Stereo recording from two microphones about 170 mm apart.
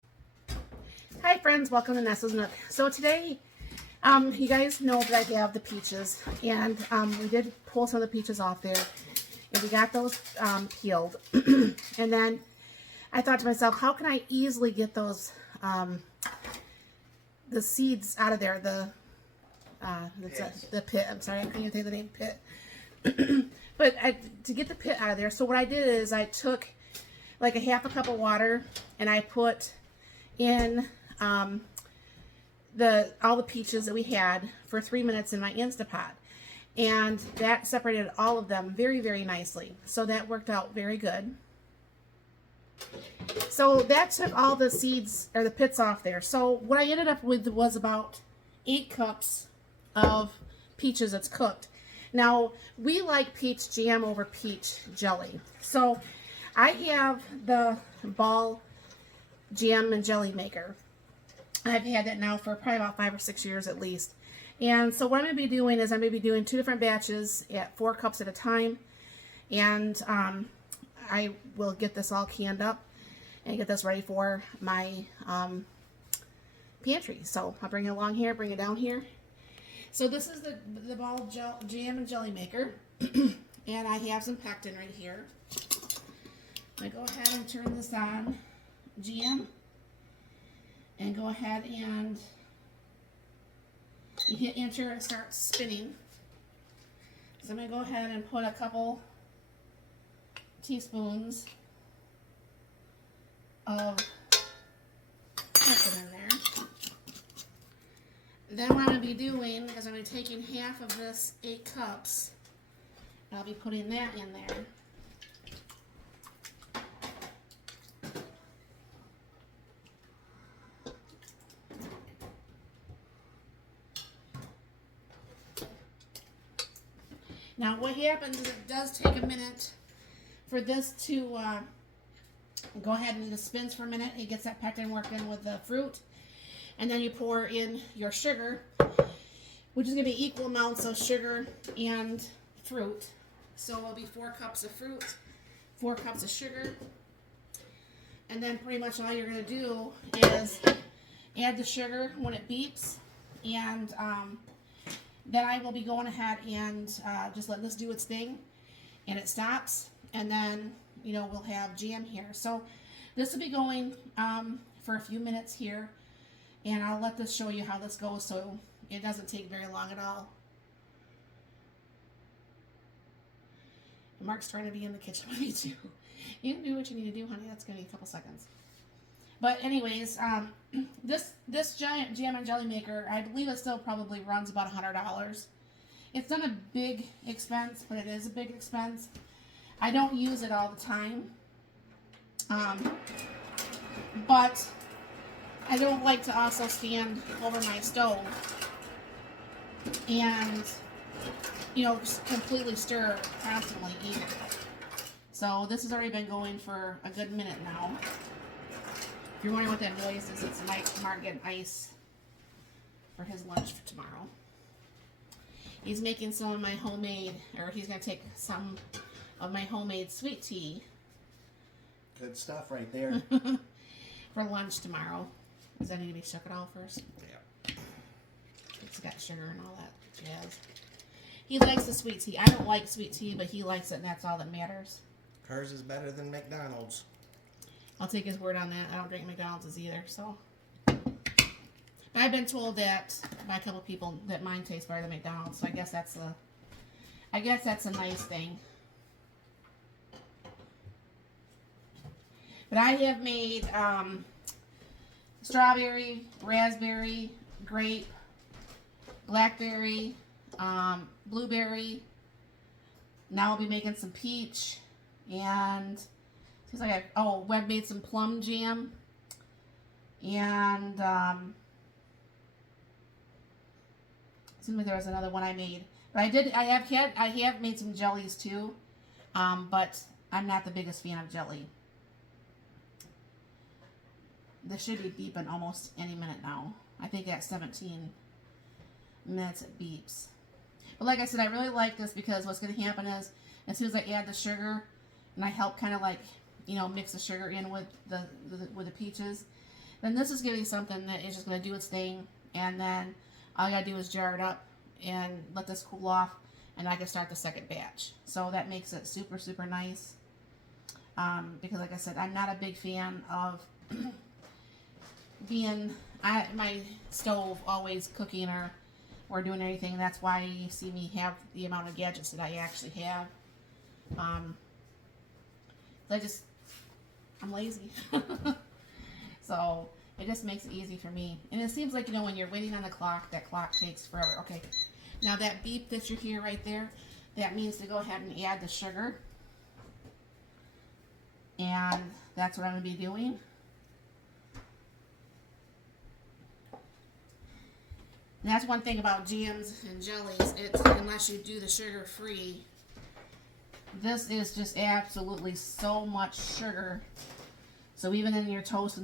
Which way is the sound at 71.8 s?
15° left (ahead or behind).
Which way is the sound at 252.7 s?
35° left (ahead or behind).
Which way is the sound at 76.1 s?
15° left (ahead or behind).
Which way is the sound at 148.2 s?
45° left (ahead or behind).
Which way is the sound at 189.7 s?
30° left (ahead or behind).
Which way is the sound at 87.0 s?
25° left (ahead or behind).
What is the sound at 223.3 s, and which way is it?
A woman's voice, 40° left (ahead or behind).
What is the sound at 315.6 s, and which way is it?
Speech, 30° left (ahead or behind).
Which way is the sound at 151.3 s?
40° left (ahead or behind).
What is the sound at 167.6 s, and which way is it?
A woman's voice, 35° left (ahead or behind).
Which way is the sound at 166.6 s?
35° left (ahead or behind).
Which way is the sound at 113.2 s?
35° left (ahead or behind).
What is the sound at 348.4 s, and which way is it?
A woman's voice, 30° left (ahead or behind).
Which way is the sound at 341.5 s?
25° left (ahead or behind).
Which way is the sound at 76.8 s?
20° left (ahead or behind).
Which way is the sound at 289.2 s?
25° left (ahead or behind).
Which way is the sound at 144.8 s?
65° left (ahead or behind).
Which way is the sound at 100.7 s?
30° left (ahead or behind).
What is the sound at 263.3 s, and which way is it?
Speech, 25° left (ahead or behind).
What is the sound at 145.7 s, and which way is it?
Speech, 45° left (ahead or behind).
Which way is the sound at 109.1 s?
60° left (ahead or behind).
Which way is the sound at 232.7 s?
40° left (ahead or behind).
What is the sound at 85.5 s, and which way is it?
Scissors, 30° left (ahead or behind).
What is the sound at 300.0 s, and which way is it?
A woman's voice, 25° left (ahead or behind).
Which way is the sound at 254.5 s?
35° left (ahead or behind).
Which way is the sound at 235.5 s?
90° right.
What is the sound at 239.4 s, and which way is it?
Speech, 40° left (ahead or behind).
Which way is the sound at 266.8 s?
25° left (ahead or behind).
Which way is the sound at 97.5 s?
45° left (ahead or behind).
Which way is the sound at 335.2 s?
45° left (ahead or behind).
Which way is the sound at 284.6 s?
25° left (ahead or behind).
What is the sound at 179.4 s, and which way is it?
A woman's voice, 35° left (ahead or behind).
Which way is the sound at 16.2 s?
15° left (ahead or behind).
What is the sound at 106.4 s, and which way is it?
Mechanisms, 35° left (ahead or behind).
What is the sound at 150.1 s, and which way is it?
Music, centre (ahead or behind).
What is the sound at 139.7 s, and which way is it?
A woman's voice, 35° left (ahead or behind).